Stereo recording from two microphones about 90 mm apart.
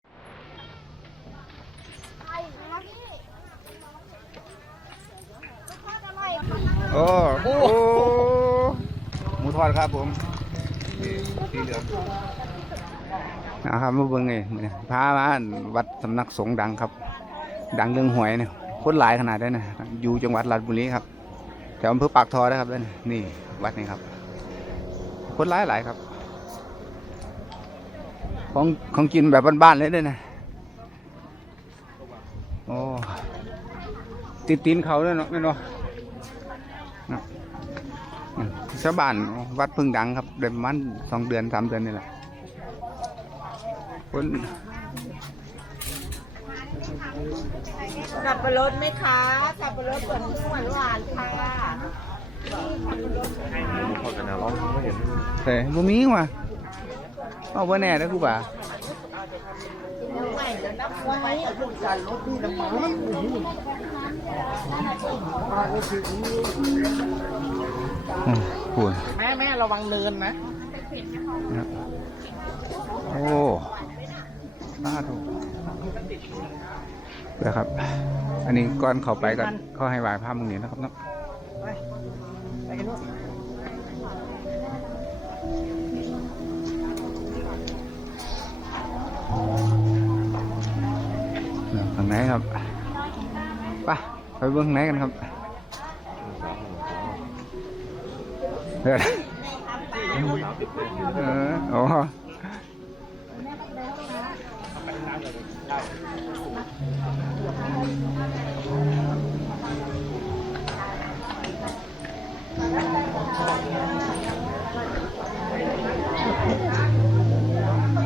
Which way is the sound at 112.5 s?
50° right (ahead or behind).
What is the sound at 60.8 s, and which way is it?
A woman's voice, 40° left (ahead or behind).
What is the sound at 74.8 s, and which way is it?
A man's voice, 40° right (ahead or behind).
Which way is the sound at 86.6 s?
35° right (ahead or behind).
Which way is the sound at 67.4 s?
5° right (ahead or behind).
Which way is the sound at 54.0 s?
15° left (ahead or behind).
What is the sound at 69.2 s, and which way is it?
Speech, 35° right (ahead or behind).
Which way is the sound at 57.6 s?
20° right (ahead or behind).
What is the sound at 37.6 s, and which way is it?
Clip-clop, centre (ahead or behind).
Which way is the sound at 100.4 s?
25° right (ahead or behind).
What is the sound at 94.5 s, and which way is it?
Speech, 15° right (ahead or behind).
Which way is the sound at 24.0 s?
35° right (ahead or behind).